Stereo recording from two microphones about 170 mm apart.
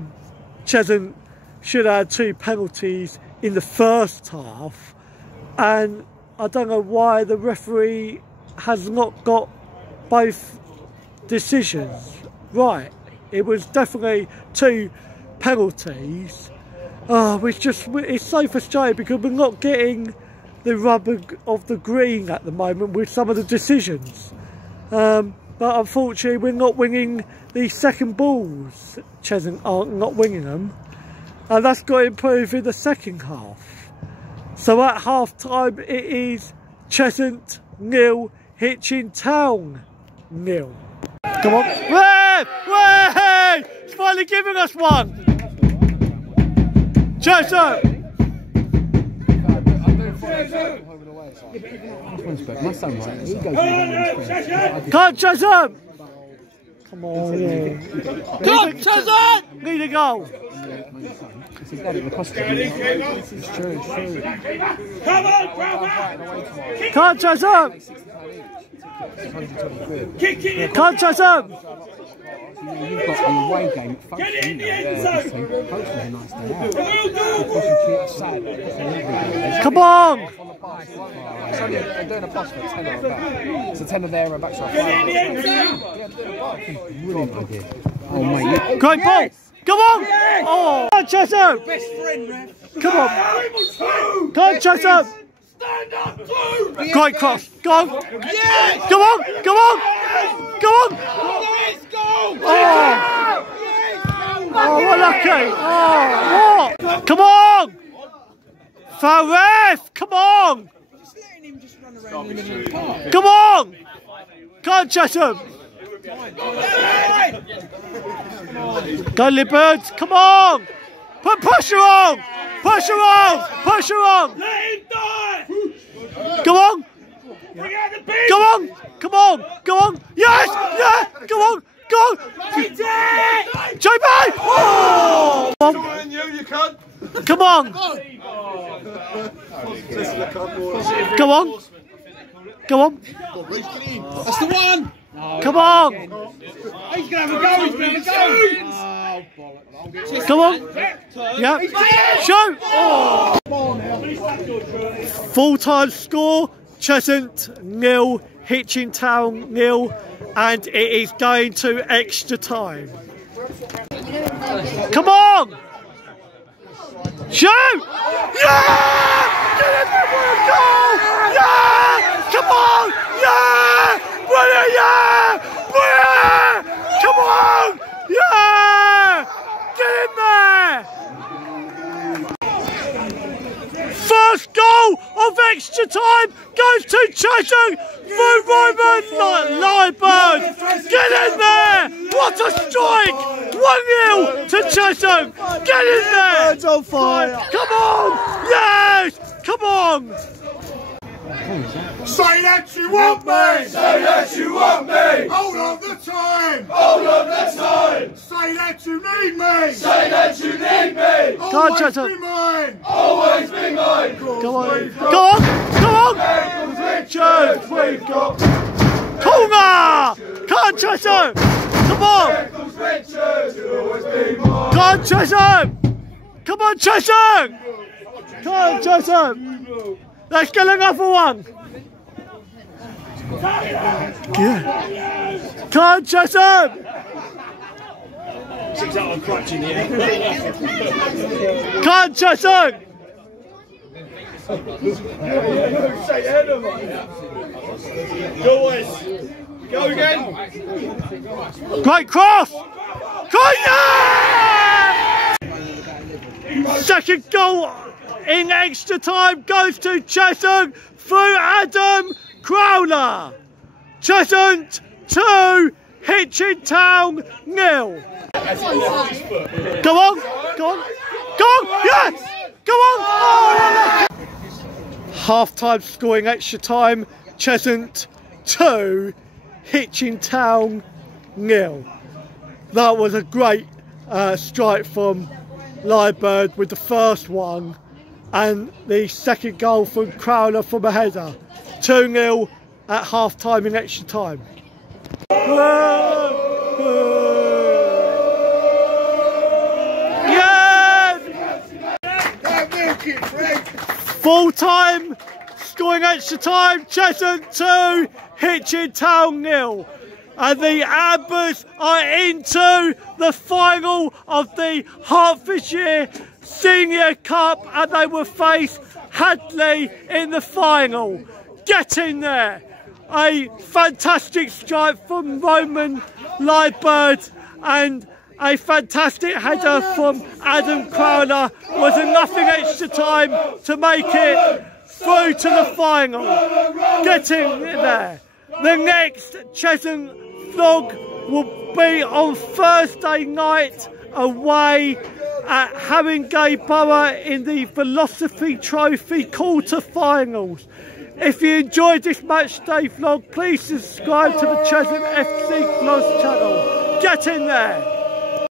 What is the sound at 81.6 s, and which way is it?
Speech, 30° left (ahead or behind).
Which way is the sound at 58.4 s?
35° right (ahead or behind).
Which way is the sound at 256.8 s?
5° right (ahead or behind).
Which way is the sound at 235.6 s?
15° right (ahead or behind).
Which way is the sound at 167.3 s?
5° right (ahead or behind).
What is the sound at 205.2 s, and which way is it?
Battle cry, 25° left (ahead or behind).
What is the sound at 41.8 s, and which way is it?
Speech, 5° right (ahead or behind).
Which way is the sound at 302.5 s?
65° right (ahead or behind).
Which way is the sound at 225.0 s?
15° right (ahead or behind).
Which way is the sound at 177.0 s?
10° right (ahead or behind).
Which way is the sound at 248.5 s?
50° left (ahead or behind).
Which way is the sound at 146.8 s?
60° right (ahead or behind).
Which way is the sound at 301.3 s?
55° left (ahead or behind).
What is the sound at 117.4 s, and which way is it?
Speech, 25° left (ahead or behind).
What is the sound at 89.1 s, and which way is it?
Speech, 5° right (ahead or behind).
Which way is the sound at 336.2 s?
60° left (ahead or behind).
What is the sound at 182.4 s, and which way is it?
Run, 60° right (ahead or behind).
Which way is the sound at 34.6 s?
10° right (ahead or behind).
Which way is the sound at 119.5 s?
Centre (ahead or behind).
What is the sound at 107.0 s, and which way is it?
Speech, 5° right (ahead or behind).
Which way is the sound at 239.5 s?
55° left (ahead or behind).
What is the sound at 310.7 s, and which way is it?
A man's voice, centre (ahead or behind).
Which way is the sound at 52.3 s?
50° left (ahead or behind).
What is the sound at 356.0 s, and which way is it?
Music, 60° left (ahead or behind).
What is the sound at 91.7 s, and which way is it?
A man's voice, 55° right (ahead or behind).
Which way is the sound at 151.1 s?
40° right (ahead or behind).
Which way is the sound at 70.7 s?
15° right (ahead or behind).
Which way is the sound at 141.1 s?
5° right (ahead or behind).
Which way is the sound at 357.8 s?
60° left (ahead or behind).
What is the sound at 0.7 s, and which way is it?
Speech, 10° right (ahead or behind).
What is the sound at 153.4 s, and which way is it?
Speech, 55° left (ahead or behind).